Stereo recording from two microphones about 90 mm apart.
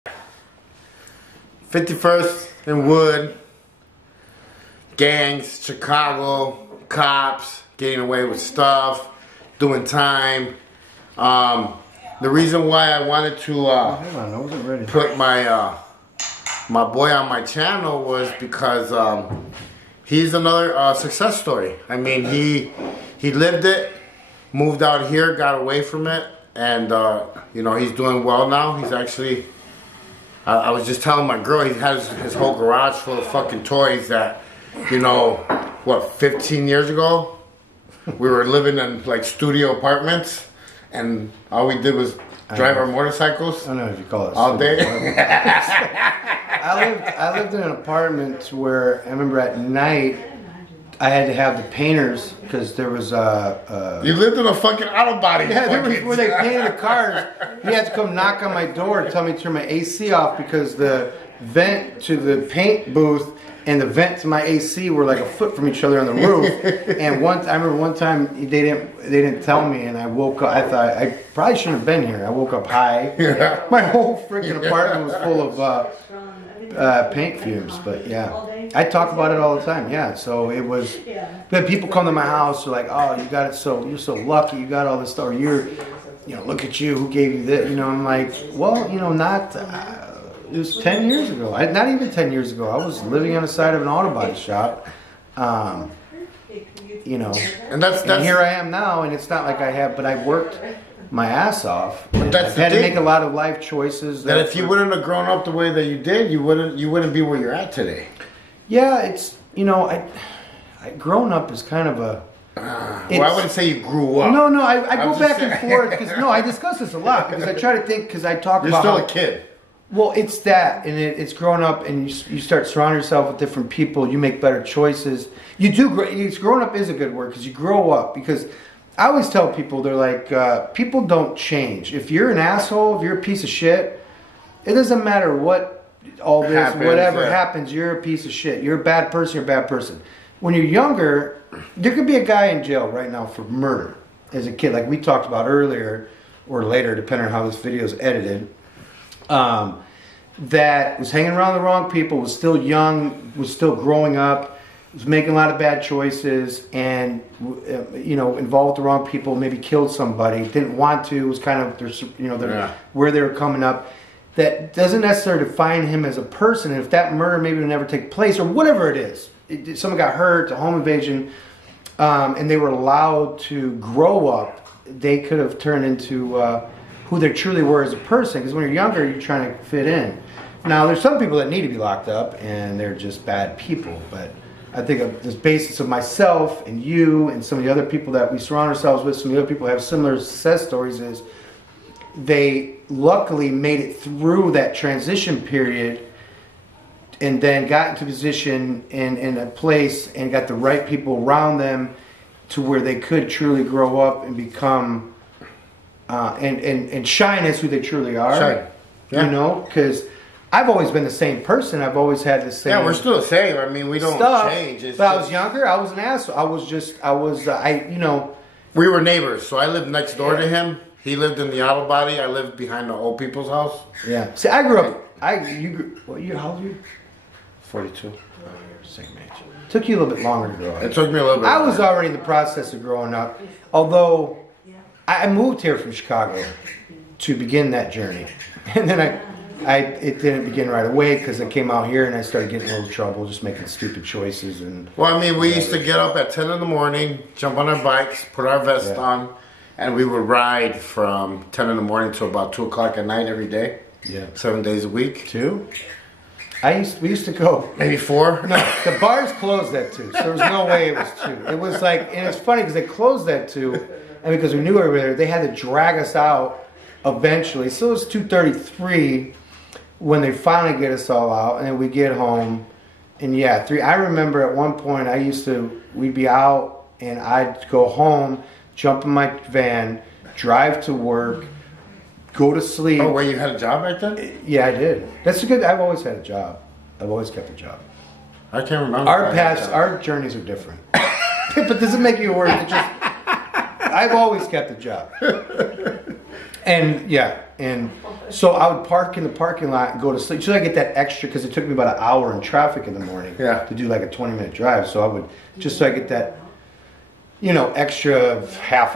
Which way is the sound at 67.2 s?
15° right (ahead or behind).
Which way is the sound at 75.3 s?
15° right (ahead or behind).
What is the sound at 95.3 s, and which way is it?
Speech, 15° right (ahead or behind).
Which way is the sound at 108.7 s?
10° right (ahead or behind).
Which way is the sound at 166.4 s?
10° right (ahead or behind).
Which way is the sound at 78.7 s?
10° right (ahead or behind).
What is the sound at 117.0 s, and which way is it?
Speech, 15° right (ahead or behind).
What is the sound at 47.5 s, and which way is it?
Speech, 15° right (ahead or behind).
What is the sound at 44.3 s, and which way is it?
Speech, 20° left (ahead or behind).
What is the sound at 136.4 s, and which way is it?
Speech, 20° left (ahead or behind).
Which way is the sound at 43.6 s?
15° right (ahead or behind).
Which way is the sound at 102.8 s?
15° right (ahead or behind).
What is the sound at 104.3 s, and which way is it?
Speech, 20° left (ahead or behind).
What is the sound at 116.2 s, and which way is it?
Speech, 10° right (ahead or behind).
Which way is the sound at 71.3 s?
10° right (ahead or behind).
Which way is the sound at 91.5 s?
10° right (ahead or behind).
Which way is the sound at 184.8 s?
10° right (ahead or behind).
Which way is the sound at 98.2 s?
15° right (ahead or behind).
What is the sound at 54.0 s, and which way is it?
A man's voice, 20° left (ahead or behind).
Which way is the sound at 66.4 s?
15° left (ahead or behind).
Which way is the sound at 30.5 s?
15° left (ahead or behind).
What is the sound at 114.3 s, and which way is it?
Speech, 15° right (ahead or behind).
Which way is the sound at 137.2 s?
10° right (ahead or behind).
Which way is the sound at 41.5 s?
15° left (ahead or behind).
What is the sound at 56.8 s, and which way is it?
Speech, 10° right (ahead or behind).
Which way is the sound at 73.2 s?
20° left (ahead or behind).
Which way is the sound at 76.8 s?
15° right (ahead or behind).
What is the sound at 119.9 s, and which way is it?
Speech, 10° right (ahead or behind).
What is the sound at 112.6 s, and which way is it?
Speech, 15° left (ahead or behind).